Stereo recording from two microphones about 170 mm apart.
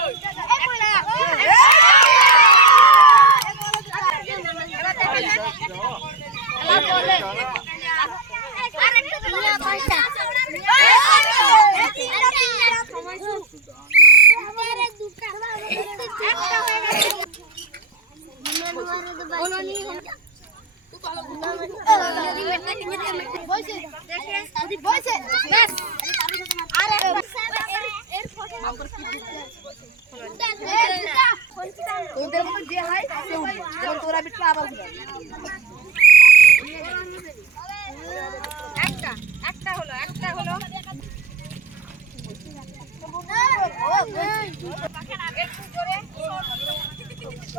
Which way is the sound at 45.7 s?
15° left (ahead or behind).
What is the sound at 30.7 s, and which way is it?
Speech, 50° left (ahead or behind).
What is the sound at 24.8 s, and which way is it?
A child's voice, 20° left (ahead or behind).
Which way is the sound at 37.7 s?
40° left (ahead or behind).